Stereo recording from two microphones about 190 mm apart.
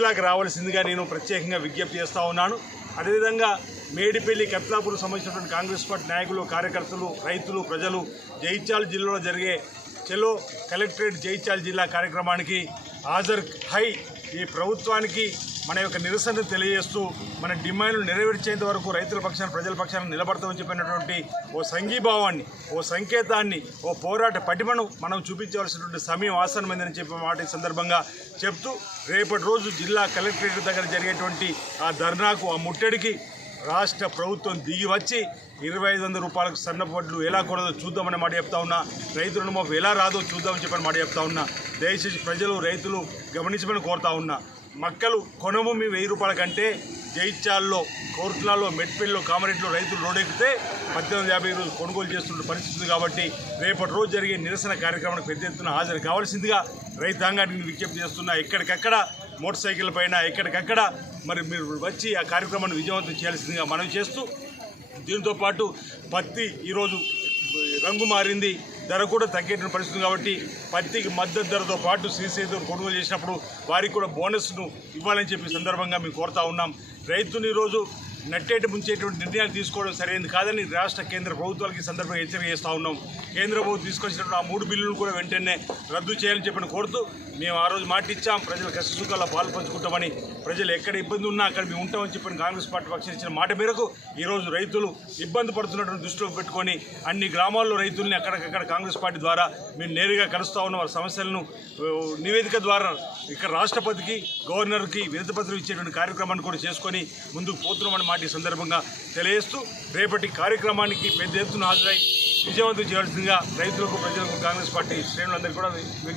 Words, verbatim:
జిల్లాకు రావాల్సిందిగా నేను ప్రత్యేకంగా విజ్ఞప్తి చేస్తూ ఉన్నాను. అదేవిధంగా మేడిపల్లి కత్లాపూర్ సంబంధించినటువంటి కాంగ్రెస్ పార్టీ నాయకులు, కార్యకర్తలు, రైతులు, ప్రజలు జగిత్యాల జిల్లాలో జరిగే చెలో కలెక్టరేట్ జగిత్యాల జిల్లా కార్యక్రమానికి హాజరు హై ఈ ప్రభుత్వానికి మన యొక్క నిరసన తెలియజేస్తూ మన డిమాండ్లు నెరవేర్చేంత వరకు రైతుల పక్షాన, ప్రజల పక్షాన నిలబడతామని చెప్పినటువంటి ఓ సంఘీభావాన్ని, ఓ సంకేతాన్ని, ఓ పోరాట పటిమను మనం చూపించవలసినటువంటి సమయం ఆసన్నమైందని చెప్పే మాట ఈ సందర్భంగా చెప్తూ, రేపటి రోజు జిల్లా కలెక్టరేట్ దగ్గర జరిగేటువంటి ఆ ధర్నాకు, ఆ ముట్టడికి రాష్ట్ర ప్రభుత్వం దిగి వచ్చి ఇరవై ఐదు వందల రూపాయలకు సన్నపడ్లు ఎలా కొనదో చూద్దామని మాట చెప్తా ఉన్నా. రైతు రుణమాఫీ ఎలా రాదో చూద్దామని చెప్పని మాట చెప్తా ఉన్నా. దయచేసి ప్రజలు, రైతులు గమనించమని కోరుతా ఉన్నా. మక్కలు కొనభూమి వెయ్యి రూపాయల కంటే జగిత్యాలలో, కోర్టులలో, మెట్పల్లిలో, కామారెడ్డిలో రైతులు రోడ్డెక్కితే పద్దెనిమిది యాభై రోజులు కొనుగోలు చేస్తున్న పరిస్థితి కాబట్టి రేపటి రోజు జరిగే నిరసన కార్యక్రమానికి పెద్ద ఎత్తున హాజరు కావాల్సిందిగా రైతాంగాన్ని విజ్ఞప్తి చేస్తున్నా. ఎక్కడికక్కడ మోటార్ సైకిల్ పైన ఎక్కడికక్కడ మరి మీరు వచ్చి ఆ కార్యక్రమాన్ని విజయవంతం చేయాల్సిందిగా మనవి చేస్తూ, దీంతో పాటు పత్తి ఈరోజు రంగు మారింది, ధర కూడా తగ్గేటువంటి పరిస్థితి కాబట్టి పత్తికి మద్దతు ధరతో పాటు శ్రీసేతులు కొనుగోలు చేసినప్పుడు వారికి కూడా బోనస్ను ఇవ్వాలని చెప్పి సందర్భంగా మేము కోరుతా ఉన్నాం. రైతుని ఈరోజు నట్టేటి ముంచేటువంటి నిర్ణయాలు తీసుకోవడం సరైనది కాదని రాష్ట్ర కేంద్ర ప్రభుత్వాలకి సందర్భంగా హెచ్చరిక చేస్తూ ఉన్నాం. కేంద్ర ప్రభుత్వం తీసుకొచ్చినప్పుడు ఆ మూడు బిల్లులు కూడా వెంటనే రద్దు చేయాలని చెప్పని కోరుతూ, మేము ఆ రోజు మాట ఇచ్చాం, ప్రజల కష్ట సుఖాల్లో పాలు పంచుకుంటామని, ప్రజలు ఎక్కడ ఇబ్బంది ఉన్నా అక్కడ మేము ఉంటామని చెప్పని కాంగ్రెస్ పార్టీ పక్షం ఇచ్చిన మాట మేరకు ఈరోజు రైతులు ఇబ్బంది పడుతున్నటువంటి దృష్టిలో పెట్టుకొని అన్ని గ్రామాల్లో రైతుల్ని అక్కడికక్కడ కాంగ్రెస్ పార్టీ ద్వారా మేము నేరుగా కలుస్తూ ఉన్న వారి సమస్యలను నివేదిక ద్వారా ఇక్కడ రాష్ట్రపతికి, గవర్నర్కి వినతిపత్రం ఇచ్చేటువంటి కార్యక్రమాన్ని కూడా చేసుకొని ముందుకు పోతున్నామని మాట ఈ సందర్భంగా తెలియజేస్తూ, రేపటి కార్యక్రమానికి పెద్ద ఎత్తున హాజరై విజయవంతం చేయాల్సిందిగా రైతులకు, ప్రజలకు కాంగ్రెస్ పార్టీ శ్రేణులందరికీ కూడా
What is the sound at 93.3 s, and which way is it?
A man's voice, centre (ahead or behind).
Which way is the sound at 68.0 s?
Centre (ahead or behind).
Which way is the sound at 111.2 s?
Centre (ahead or behind).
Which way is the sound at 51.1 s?
5° right (ahead or behind).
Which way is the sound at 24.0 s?
Centre (ahead or behind).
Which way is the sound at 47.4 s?
Centre (ahead or behind).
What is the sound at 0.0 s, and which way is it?
A man's voice, centre (ahead or behind).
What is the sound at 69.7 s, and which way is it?
A man's voice, centre (ahead or behind).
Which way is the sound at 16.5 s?
5° right (ahead or behind).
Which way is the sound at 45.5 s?
5° right (ahead or behind).